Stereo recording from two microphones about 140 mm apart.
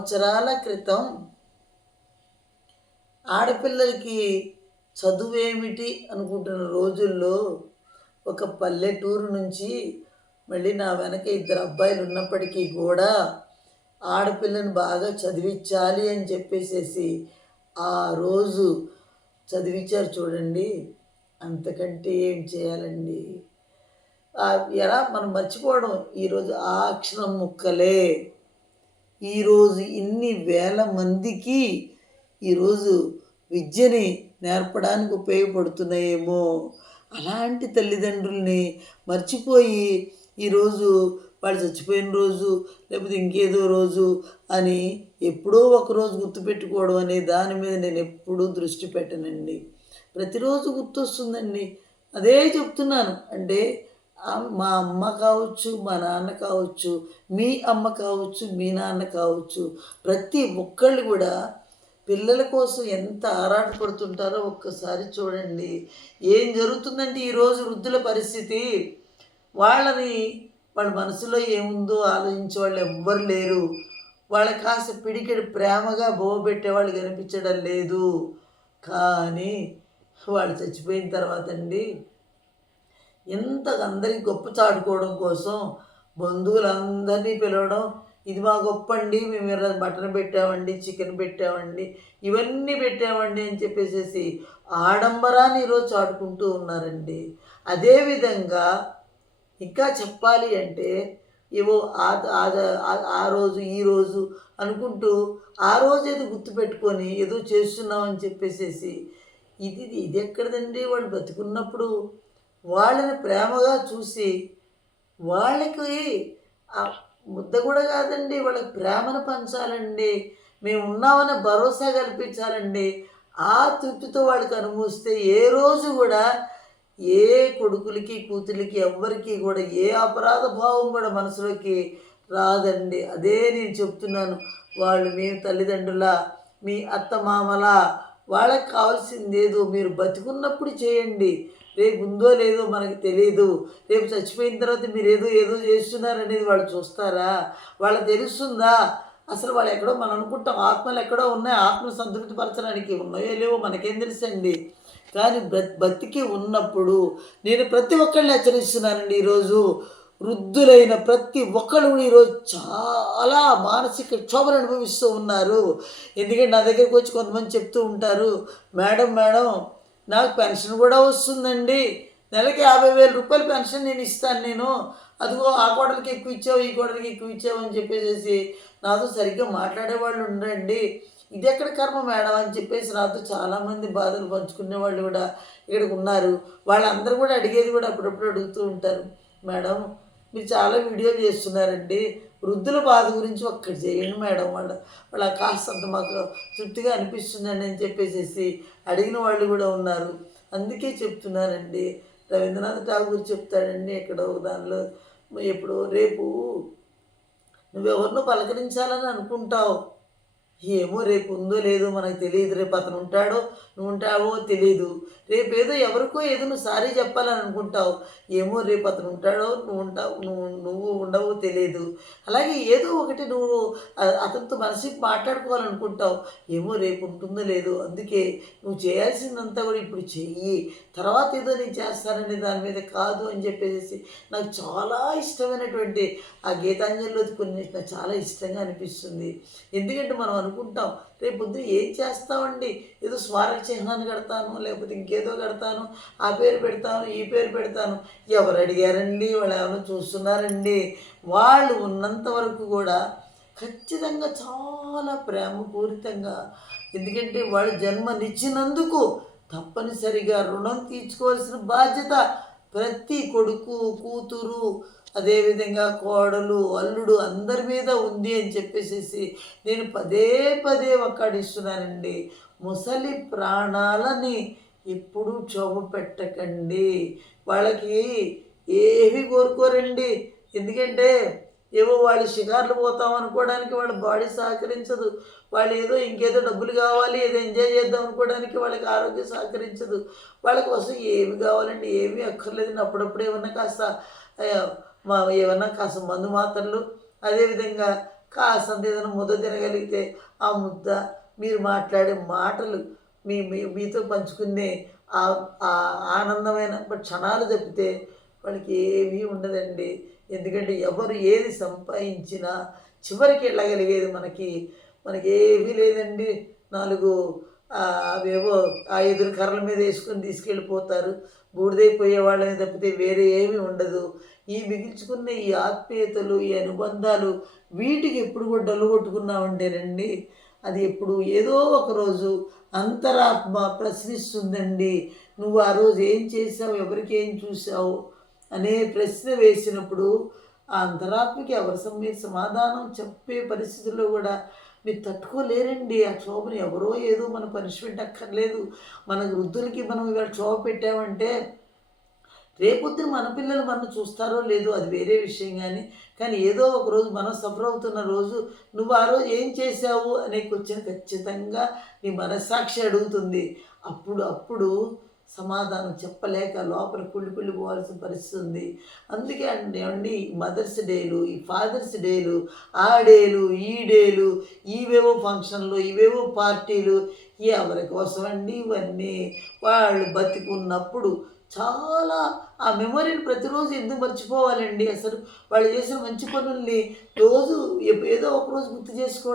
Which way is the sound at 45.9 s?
Centre (ahead or behind).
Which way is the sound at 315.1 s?
10° left (ahead or behind).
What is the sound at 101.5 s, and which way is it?
Speech, 10° left (ahead or behind).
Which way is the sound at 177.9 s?
10° left (ahead or behind).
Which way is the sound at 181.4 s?
10° left (ahead or behind).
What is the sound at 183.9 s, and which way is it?
Speech, 10° left (ahead or behind).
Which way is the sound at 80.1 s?
5° left (ahead or behind).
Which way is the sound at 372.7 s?
5° left (ahead or behind).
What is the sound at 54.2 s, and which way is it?
Speech, 15° right (ahead or behind).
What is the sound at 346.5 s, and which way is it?
Speech, 10° left (ahead or behind).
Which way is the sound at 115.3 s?
5° left (ahead or behind).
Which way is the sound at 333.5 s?
5° left (ahead or behind).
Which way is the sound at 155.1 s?
5° left (ahead or behind).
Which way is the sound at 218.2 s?
10° left (ahead or behind).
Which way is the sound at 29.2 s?
Centre (ahead or behind).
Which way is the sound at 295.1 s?
10° left (ahead or behind).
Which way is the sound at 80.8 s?
5° left (ahead or behind).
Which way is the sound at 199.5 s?
10° left (ahead or behind).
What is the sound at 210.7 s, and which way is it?
Speech, 10° left (ahead or behind).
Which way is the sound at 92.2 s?
10° left (ahead or behind).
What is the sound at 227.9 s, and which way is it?
Speech, 10° left (ahead or behind).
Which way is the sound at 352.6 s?
10° left (ahead or behind).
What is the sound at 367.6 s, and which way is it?
Speech, 10° left (ahead or behind).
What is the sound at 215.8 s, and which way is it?
Speech, 10° left (ahead or behind).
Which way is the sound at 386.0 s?
10° left (ahead or behind).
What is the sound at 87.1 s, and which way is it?
A man's voice, 10° left (ahead or behind).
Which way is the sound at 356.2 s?
10° left (ahead or behind).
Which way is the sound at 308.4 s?
10° left (ahead or behind).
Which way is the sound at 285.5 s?
10° left (ahead or behind).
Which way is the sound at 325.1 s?
Centre (ahead or behind).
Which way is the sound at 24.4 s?
5° left (ahead or behind).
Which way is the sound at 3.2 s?
Centre (ahead or behind).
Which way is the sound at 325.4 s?
10° left (ahead or behind).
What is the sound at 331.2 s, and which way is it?
A man's voice, 10° left (ahead or behind).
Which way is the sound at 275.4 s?
10° left (ahead or behind).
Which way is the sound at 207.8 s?
10° left (ahead or behind).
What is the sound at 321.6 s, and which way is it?
A man's voice, 10° left (ahead or behind).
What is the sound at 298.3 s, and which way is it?
Speech, 10° left (ahead or behind).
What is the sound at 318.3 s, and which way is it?
Speech, 10° left (ahead or behind).